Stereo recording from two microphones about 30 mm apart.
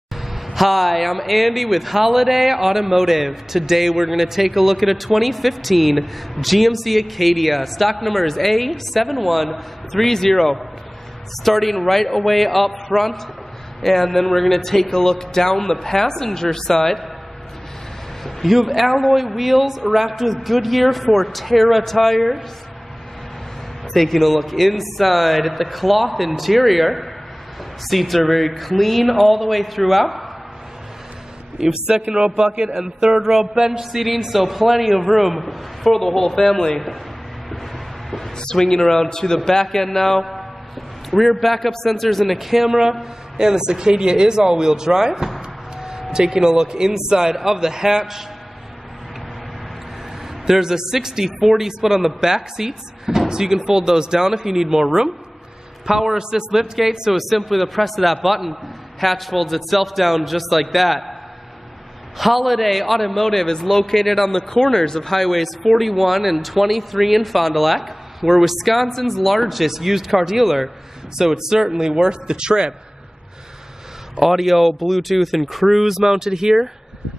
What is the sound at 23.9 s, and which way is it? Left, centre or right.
A man's voice, centre.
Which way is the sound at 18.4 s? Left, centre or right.
Centre.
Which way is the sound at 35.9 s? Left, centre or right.
Centre.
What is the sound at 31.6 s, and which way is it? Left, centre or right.
A man's voice, right.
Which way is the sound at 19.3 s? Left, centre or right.
Centre.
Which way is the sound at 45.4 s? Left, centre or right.
Right.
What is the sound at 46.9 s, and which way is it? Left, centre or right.
A man's voice, centre.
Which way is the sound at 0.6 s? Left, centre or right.
Centre.